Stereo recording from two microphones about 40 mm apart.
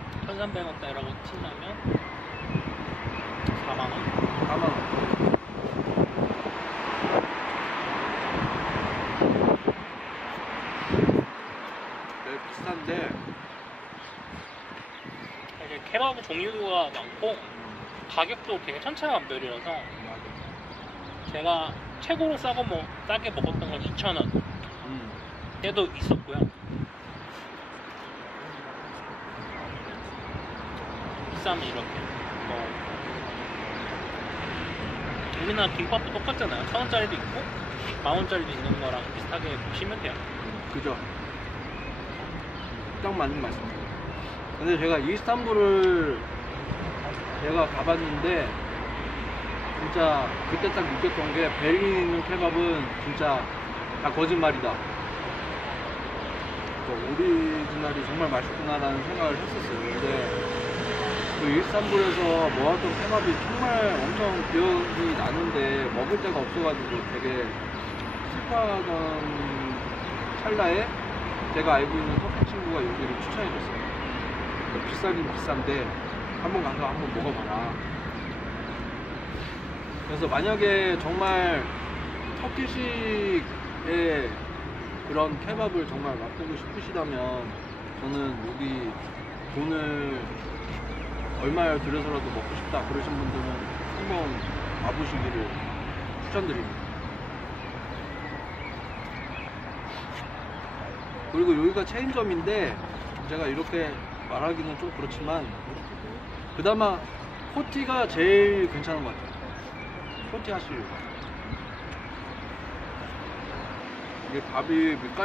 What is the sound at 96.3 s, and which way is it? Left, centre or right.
Speech, left.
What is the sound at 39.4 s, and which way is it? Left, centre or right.
Speech, centre.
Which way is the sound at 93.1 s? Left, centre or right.
Right.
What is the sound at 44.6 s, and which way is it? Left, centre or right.
Speech, centre.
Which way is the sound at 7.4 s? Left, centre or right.
Centre.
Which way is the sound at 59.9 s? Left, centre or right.
Right.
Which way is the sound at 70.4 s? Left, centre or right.
Left.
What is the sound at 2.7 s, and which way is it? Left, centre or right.
Vehicle, left.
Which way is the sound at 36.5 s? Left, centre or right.
Centre.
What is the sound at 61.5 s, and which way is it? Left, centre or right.
Speech, centre.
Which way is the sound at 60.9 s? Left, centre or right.
Right.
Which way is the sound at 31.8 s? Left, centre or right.
Right.